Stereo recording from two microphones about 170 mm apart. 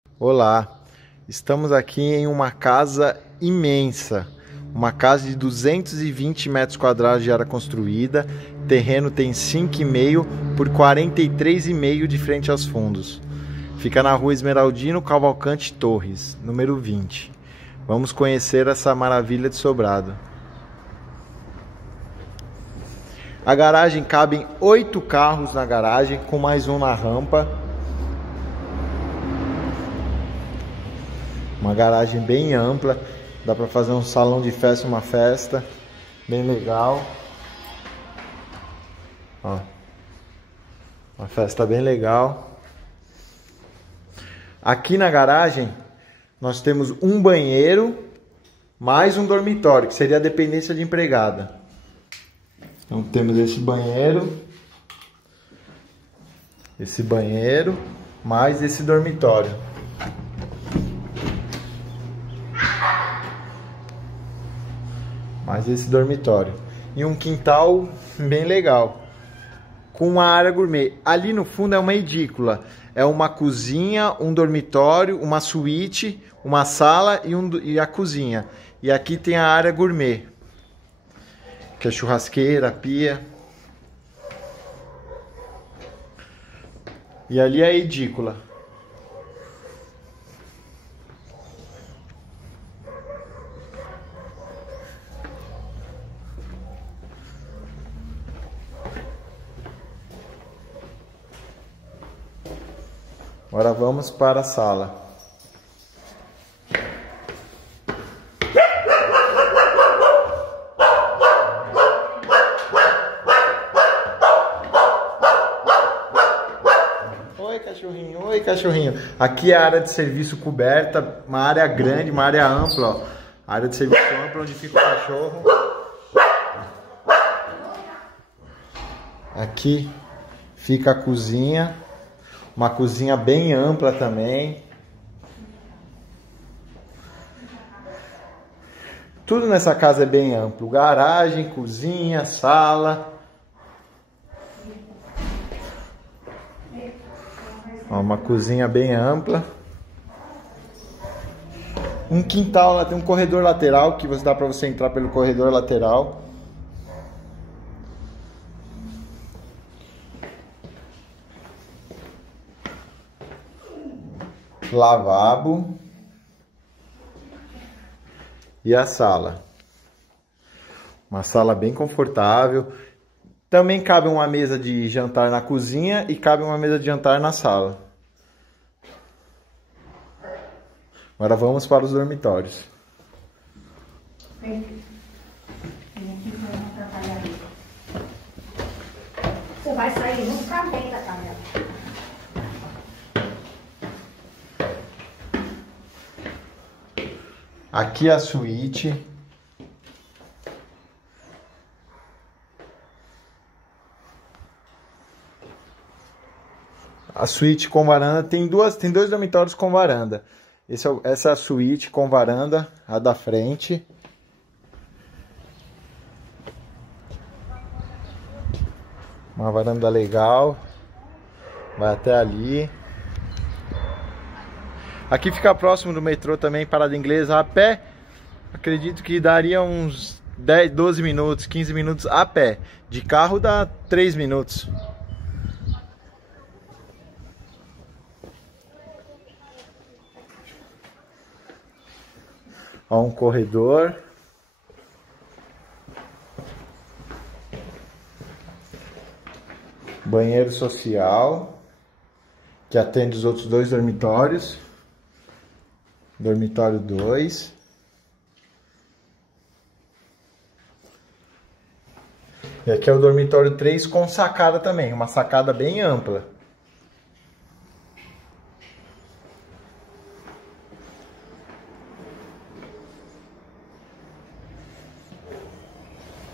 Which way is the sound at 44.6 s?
10° left (ahead or behind).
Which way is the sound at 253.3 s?
20° left (ahead or behind).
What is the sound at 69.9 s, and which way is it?
A man's voice, 10° left (ahead or behind).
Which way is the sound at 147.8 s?
10° left (ahead or behind).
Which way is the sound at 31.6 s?
20° left (ahead or behind).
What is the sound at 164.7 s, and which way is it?
A man's voice, 25° left (ahead or behind).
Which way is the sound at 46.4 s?
20° left (ahead or behind).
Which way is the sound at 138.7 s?
15° left (ahead or behind).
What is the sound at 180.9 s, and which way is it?
A man's voice, 25° left (ahead or behind).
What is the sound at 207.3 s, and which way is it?
Speech, 20° left (ahead or behind).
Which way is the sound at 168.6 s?
15° left (ahead or behind).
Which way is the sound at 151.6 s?
20° left (ahead or behind).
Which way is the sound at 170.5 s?
20° left (ahead or behind).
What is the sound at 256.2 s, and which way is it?
Speech, 15° left (ahead or behind).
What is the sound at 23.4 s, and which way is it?
A man's voice, centre (ahead or behind).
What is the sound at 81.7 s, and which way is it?
A man's voice, centre (ahead or behind).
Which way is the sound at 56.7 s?
10° left (ahead or behind).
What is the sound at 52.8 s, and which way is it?
Speech, 30° left (ahead or behind).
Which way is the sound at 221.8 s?
15° left (ahead or behind).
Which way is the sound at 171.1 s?
10° left (ahead or behind).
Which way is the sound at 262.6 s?
10° left (ahead or behind).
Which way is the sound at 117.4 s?
25° left (ahead or behind).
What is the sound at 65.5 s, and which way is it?
Speech, 10° left (ahead or behind).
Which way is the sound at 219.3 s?
10° left (ahead or behind).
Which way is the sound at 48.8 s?
15° left (ahead or behind).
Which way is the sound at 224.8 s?
5° right (ahead or behind).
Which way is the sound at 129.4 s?
25° left (ahead or behind).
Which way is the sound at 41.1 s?
5° left (ahead or behind).